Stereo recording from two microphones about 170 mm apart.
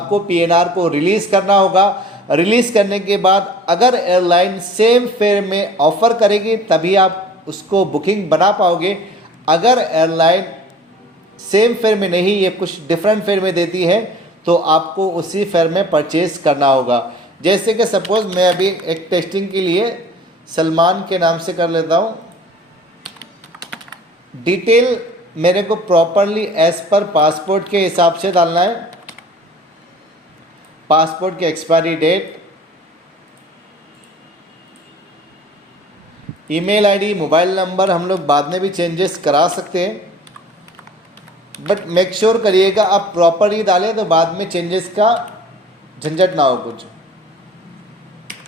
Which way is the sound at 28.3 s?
30° right (ahead or behind).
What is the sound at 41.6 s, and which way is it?
A man's voice, 25° right (ahead or behind).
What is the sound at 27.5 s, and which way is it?
Speech, 55° right (ahead or behind).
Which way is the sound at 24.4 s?
40° right (ahead or behind).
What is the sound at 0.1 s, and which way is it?
A man's voice, 35° right (ahead or behind).